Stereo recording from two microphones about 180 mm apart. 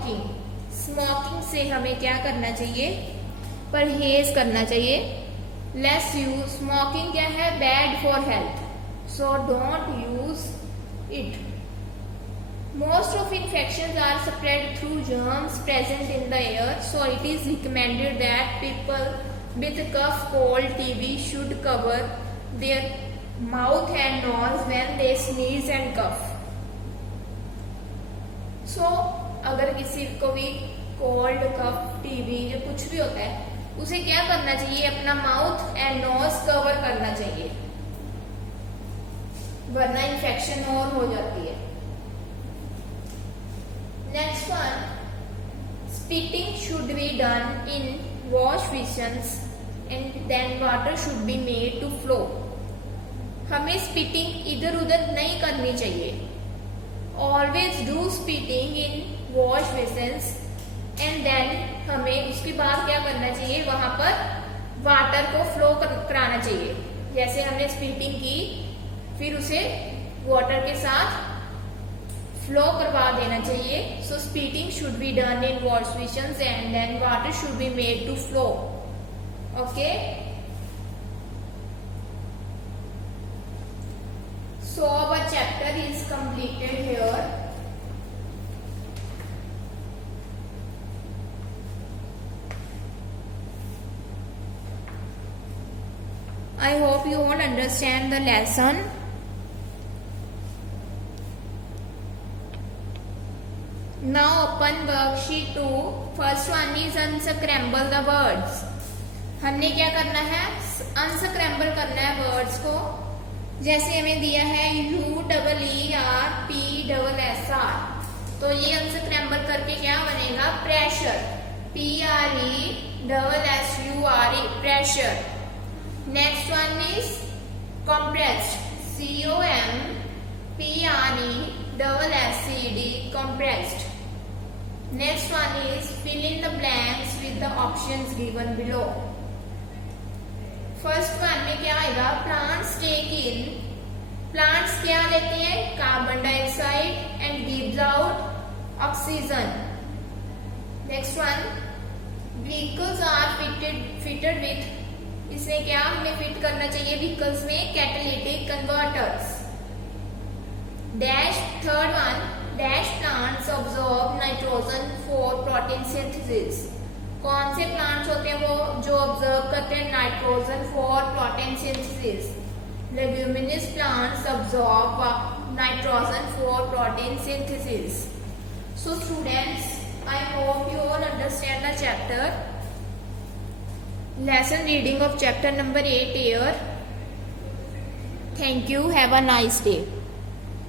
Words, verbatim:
Smoking से हमें क्या करना चाहिए, परहेज करना चाहिए। लेस यूज, स्मोकिंग क्या है, bad for health, so don't use it. Most of infections are spread through germs present in the air, so it is recommended that people with cough, cold, TB should cover their mouth and nose when they sneeze and cough. So अगर किसी को भी cold, कफ, TB जो कुछ भी होता है उसे क्या करना चाहिए, अपना माउथ एंड नोज कवर करना चाहिए, वरना इन्फेक्शन और हो जाती है। Next one, spitting should be done in wash basins and then water should be made to flow. हमें स्पीटिंग इधर उधर नहीं करनी चाहिए। Always do spitting in wash basins and then हमें उसके बाद क्या करना चाहिए, वहां पर वाटर को फ्लो कराना चाहिए। जैसे हमने स्पीटिंग की फिर उसे वाटर के साथ फ्लो करवा देना चाहिए। सो spitting should be done in wash basins and then water should be made to flow. Okay, so our chapter is completed here. I hope you all understand the lesson. Now open worksheet two. First one is unscramble the words. हमने क्या करना है, unscramble करना है words को। जैसे हमें दिया है U double E R P double S R, तो ये अनस्क्रैम्बल करके क्या बनेगा, pressure, P R E double S U R E, pressure. Next one is compressed, C O M P R E double S C D, compressed. Next one is fill in the blanks with the options given below. First one में क्या आएगा, plants take इन, plants क्या लेते हैं, carbon dioxide and gives out oxygen. Next one, vehicles are fitted fitted with, इसने क्या हमें fit करना चाहिए व्हीकल्स में, catalytic converters. Dash third one, dash plants absorb nitrogen for protein synthesis. कौन से प्लांट्स होते हैं वो जो ऑब्जर्व करते हैं nitrogen for protein synthesis. Leguminous plants absorb nitrogen for protein synthesis. So students, I hope you all understand the chapter. Lesson reading of chapter number eight here. Thank you. Have a nice day.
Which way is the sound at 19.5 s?
55° right (ahead or behind).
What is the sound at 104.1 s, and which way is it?
A woman's voice, 60° right (ahead or behind).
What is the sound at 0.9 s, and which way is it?
A woman's voice, 55° right (ahead or behind).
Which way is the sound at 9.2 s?
60° right (ahead or behind).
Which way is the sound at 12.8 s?
55° right (ahead or behind).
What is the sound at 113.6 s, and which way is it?
A woman's voice, 55° right (ahead or behind).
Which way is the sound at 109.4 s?
65° right (ahead or behind).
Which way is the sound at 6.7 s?
55° right (ahead or behind).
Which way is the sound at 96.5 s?
55° right (ahead or behind).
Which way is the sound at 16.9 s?
55° right (ahead or behind).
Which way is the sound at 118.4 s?
65° right (ahead or behind).